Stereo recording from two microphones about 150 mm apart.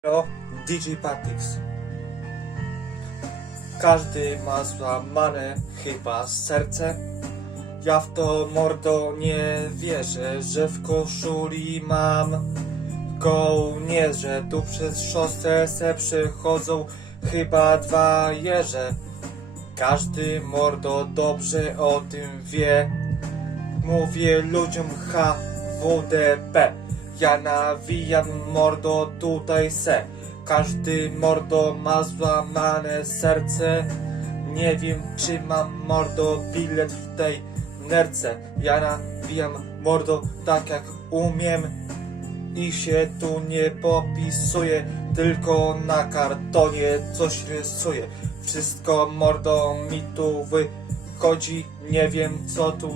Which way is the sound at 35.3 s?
30° left (ahead or behind).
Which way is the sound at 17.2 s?
30° left (ahead or behind).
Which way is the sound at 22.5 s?
30° left (ahead or behind).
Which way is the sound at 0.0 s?
10° left (ahead or behind).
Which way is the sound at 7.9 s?
30° left (ahead or behind).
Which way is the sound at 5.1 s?
30° left (ahead or behind).